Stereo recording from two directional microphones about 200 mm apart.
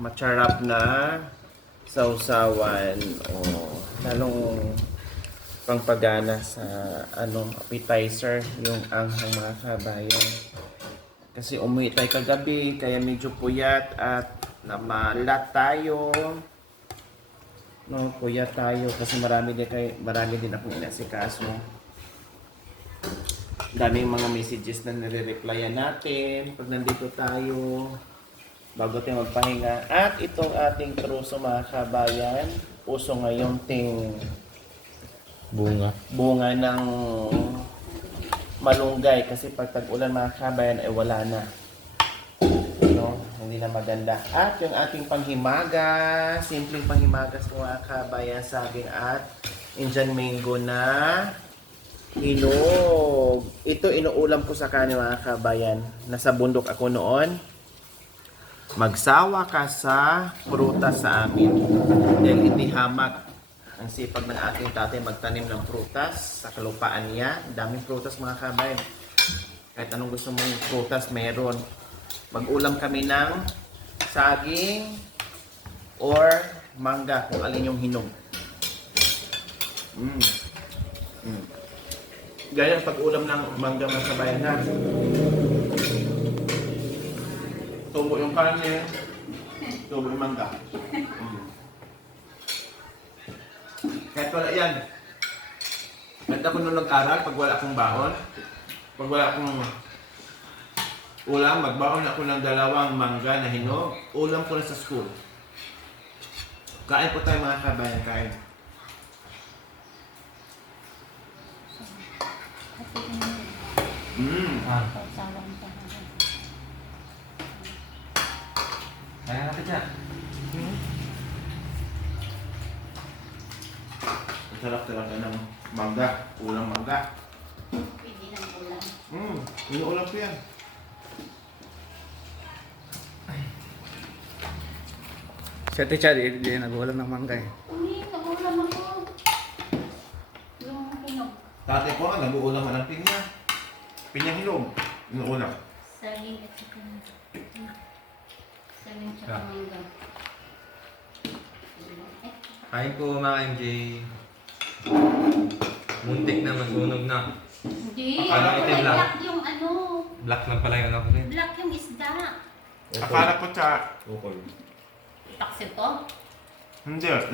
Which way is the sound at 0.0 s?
5° left (ahead or behind).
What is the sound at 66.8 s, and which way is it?
Speech, 5° left (ahead or behind).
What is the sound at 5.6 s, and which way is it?
Speech, 5° left (ahead or behind).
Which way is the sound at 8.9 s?
15° right (ahead or behind).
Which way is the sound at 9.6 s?
30° right (ahead or behind).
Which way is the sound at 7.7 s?
5° right (ahead or behind).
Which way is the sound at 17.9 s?
25° left (ahead or behind).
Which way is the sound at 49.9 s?
Centre (ahead or behind).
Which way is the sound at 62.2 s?
Centre (ahead or behind).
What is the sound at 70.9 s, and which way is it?
Speech, centre (ahead or behind).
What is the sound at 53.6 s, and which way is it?
A man's voice, 20° left (ahead or behind).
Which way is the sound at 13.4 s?
5° right (ahead or behind).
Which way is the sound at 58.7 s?
Centre (ahead or behind).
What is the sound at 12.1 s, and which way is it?
Cutlery, 20° right (ahead or behind).